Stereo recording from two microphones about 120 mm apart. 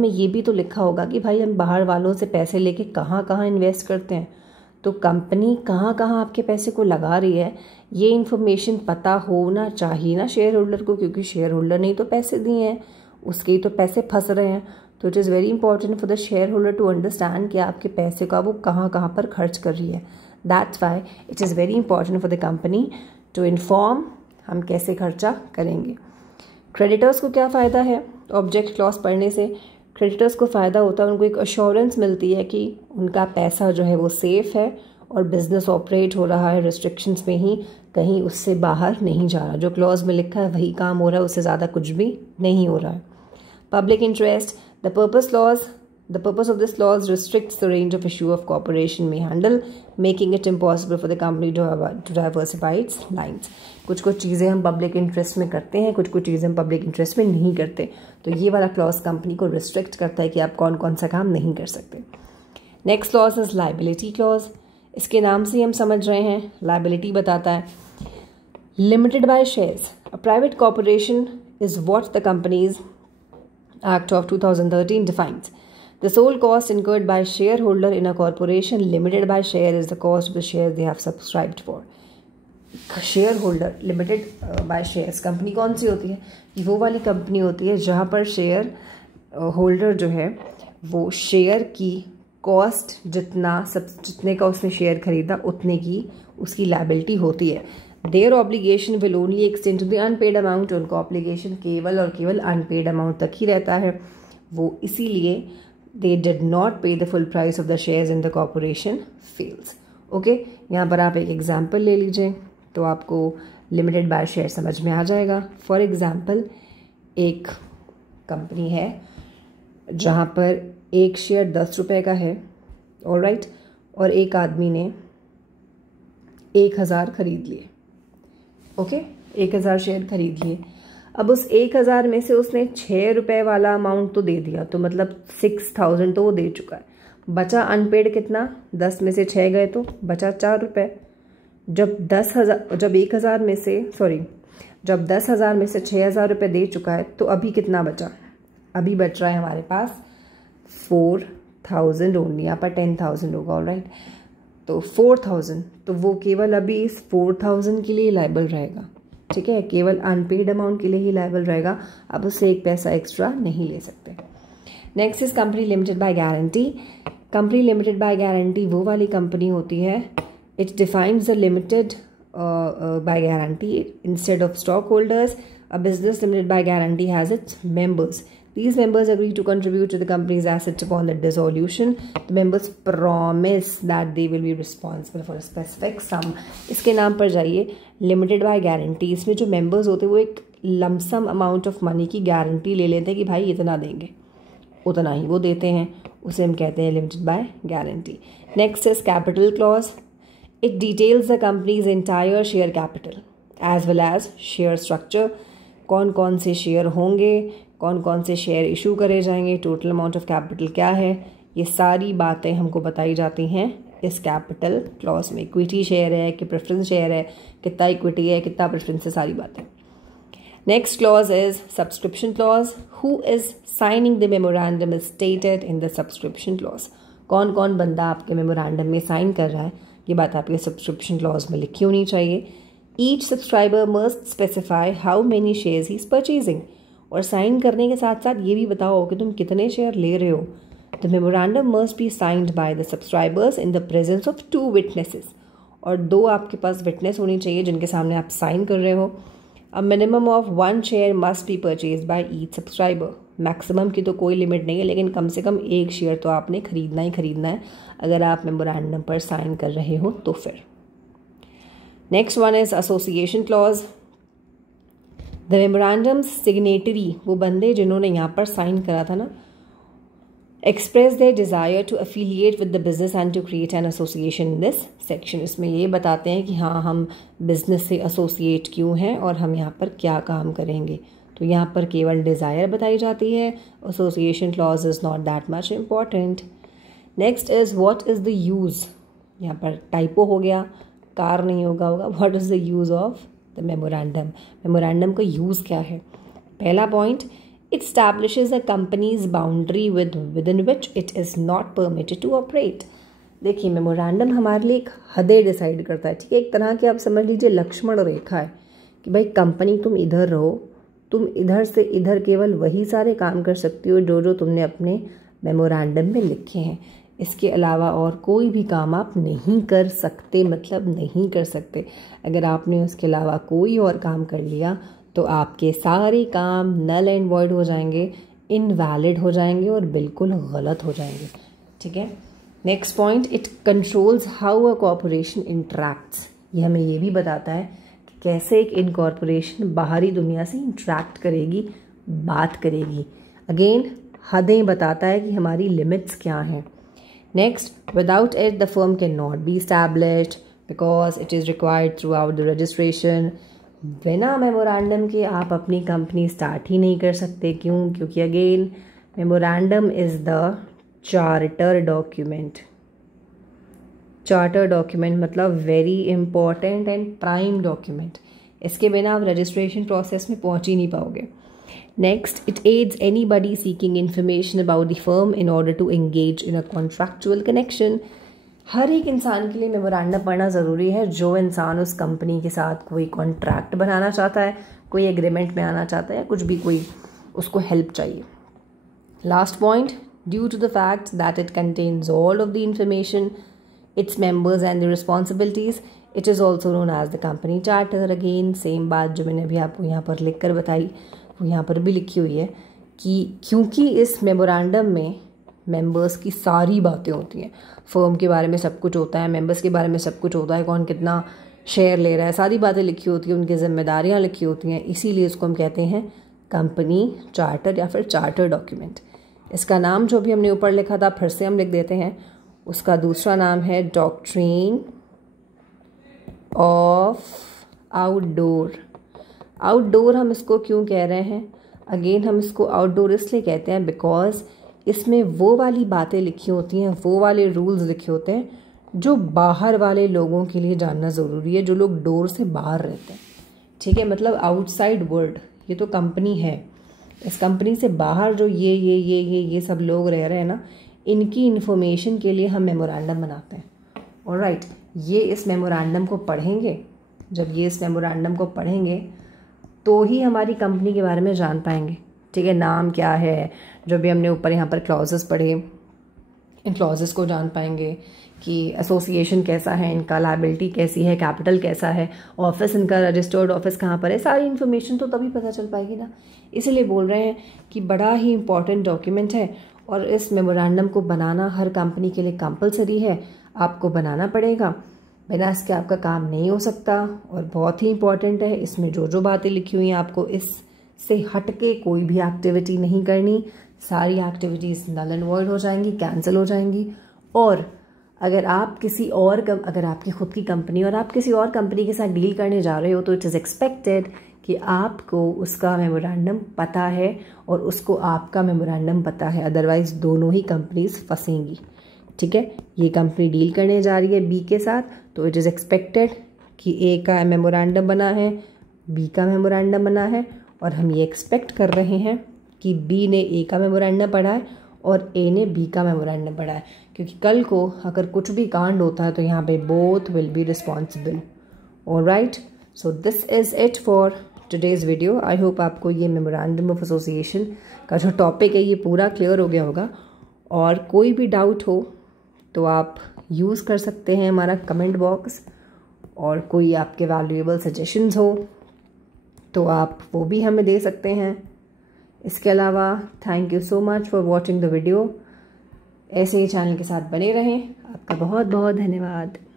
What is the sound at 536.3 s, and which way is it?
A woman's voice, 25° right (ahead or behind).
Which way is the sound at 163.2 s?
35° right (ahead or behind).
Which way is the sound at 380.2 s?
20° right (ahead or behind).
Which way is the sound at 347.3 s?
40° right (ahead or behind).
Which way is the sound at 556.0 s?
30° right (ahead or behind).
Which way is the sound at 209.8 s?
45° right (ahead or behind).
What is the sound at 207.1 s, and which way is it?
A woman's voice, 55° right (ahead or behind).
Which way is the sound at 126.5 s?
35° right (ahead or behind).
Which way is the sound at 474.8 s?
20° right (ahead or behind).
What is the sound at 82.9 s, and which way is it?
A woman's voice, 40° right (ahead or behind).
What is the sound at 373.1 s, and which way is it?
A woman's voice, 50° right (ahead or behind).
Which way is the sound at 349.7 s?
35° right (ahead or behind).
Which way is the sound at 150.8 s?
25° right (ahead or behind).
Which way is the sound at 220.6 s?
50° right (ahead or behind).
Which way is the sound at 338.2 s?
20° right (ahead or behind).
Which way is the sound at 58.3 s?
30° right (ahead or behind).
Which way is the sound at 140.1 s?
20° right (ahead or behind).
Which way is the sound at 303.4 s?
20° right (ahead or behind).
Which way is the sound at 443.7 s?
40° right (ahead or behind).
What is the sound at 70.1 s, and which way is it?
A woman's voice, 35° right (ahead or behind).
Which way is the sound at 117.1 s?
40° right (ahead or behind).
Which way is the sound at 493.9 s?
40° right (ahead or behind).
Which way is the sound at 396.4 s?
50° right (ahead or behind).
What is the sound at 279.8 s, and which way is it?
A woman's voice, 55° right (ahead or behind).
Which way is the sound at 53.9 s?
35° right (ahead or behind).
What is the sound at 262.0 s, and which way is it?
A woman's voice, 50° right (ahead or behind).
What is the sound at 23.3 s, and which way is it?
A woman's voice, 35° right (ahead or behind).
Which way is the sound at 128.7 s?
35° right (ahead or behind).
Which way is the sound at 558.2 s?
15° right (ahead or behind).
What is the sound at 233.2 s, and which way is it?
Speech, 35° right (ahead or behind).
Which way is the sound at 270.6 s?
55° right (ahead or behind).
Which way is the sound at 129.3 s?
15° right (ahead or behind).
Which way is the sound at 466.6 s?
40° right (ahead or behind).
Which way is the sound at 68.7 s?
45° right (ahead or behind).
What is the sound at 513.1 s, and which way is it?
A woman's voice, 40° right (ahead or behind).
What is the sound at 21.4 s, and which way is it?
A woman's voice, 25° right (ahead or behind).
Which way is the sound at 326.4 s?
40° right (ahead or behind).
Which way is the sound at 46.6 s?
40° right (ahead or behind).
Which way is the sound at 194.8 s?
40° right (ahead or behind).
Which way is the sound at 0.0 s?
40° right (ahead or behind).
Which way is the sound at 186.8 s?
45° right (ahead or behind).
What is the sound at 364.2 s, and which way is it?
Speech, 10° right (ahead or behind).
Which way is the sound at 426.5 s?
50° right (ahead or behind).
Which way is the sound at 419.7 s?
45° right (ahead or behind).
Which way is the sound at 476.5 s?
45° right (ahead or behind).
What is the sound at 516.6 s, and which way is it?
A woman's voice, 45° right (ahead or behind).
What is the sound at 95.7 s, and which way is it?
Speech, 30° right (ahead or behind).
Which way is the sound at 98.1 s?
45° right (ahead or behind).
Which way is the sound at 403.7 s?
30° right (ahead or behind).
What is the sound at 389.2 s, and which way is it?
A woman's voice, 45° right (ahead or behind).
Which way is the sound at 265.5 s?
50° right (ahead or behind).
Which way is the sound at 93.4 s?
25° right (ahead or behind).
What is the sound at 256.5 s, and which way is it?
A woman's voice, 45° right (ahead or behind).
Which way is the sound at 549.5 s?
35° right (ahead or behind).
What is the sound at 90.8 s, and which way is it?
A woman's voice, 40° right (ahead or behind).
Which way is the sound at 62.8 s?
45° right (ahead or behind).